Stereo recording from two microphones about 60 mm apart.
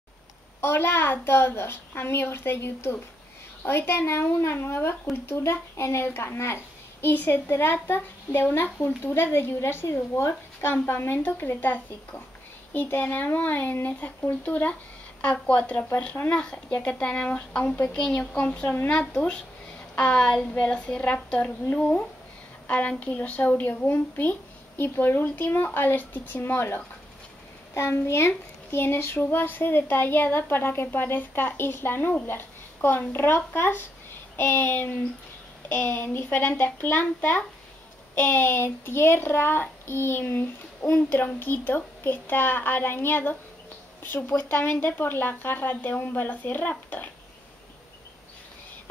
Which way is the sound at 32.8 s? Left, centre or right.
Left.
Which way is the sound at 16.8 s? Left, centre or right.
Left.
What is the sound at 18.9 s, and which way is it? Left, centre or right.
A woman's voice, centre.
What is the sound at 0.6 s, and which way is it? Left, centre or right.
A woman's voice, left.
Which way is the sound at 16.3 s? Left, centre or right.
Centre.